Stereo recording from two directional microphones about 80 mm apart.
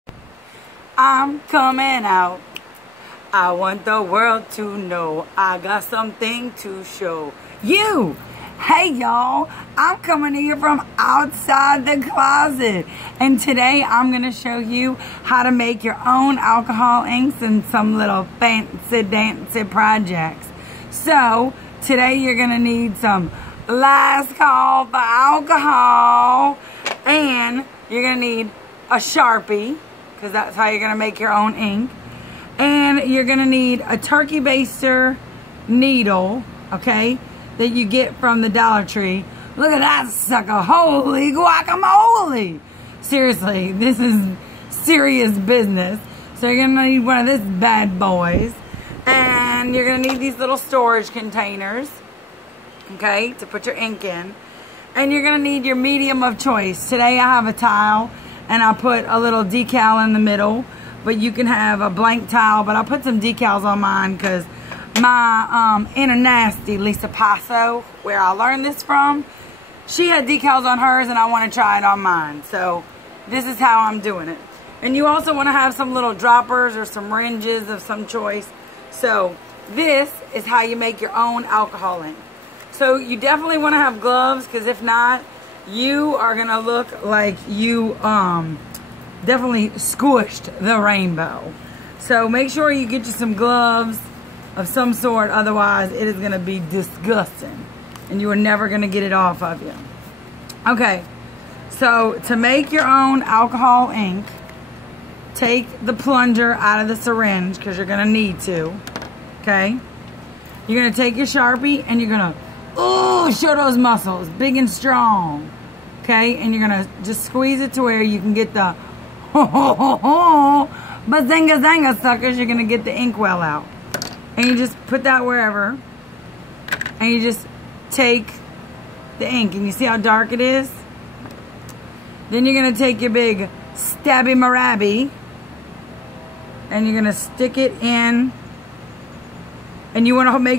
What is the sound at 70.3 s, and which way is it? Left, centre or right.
A man's voice, right.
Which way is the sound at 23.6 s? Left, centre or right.
Right.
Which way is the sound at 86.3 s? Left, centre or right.
Right.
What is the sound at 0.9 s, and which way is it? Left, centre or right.
A woman's voice, right.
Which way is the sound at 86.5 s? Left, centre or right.
Right.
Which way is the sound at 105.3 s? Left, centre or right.
Right.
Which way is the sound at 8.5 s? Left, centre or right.
Right.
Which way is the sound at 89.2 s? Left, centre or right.
Right.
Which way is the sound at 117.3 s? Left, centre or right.
Right.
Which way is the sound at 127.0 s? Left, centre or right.
Right.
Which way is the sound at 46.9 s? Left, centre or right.
Right.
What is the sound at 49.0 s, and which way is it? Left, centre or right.
Female singing, right.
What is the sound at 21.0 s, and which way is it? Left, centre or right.
A woman's voice, right.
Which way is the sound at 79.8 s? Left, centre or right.
Right.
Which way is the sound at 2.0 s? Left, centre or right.
Right.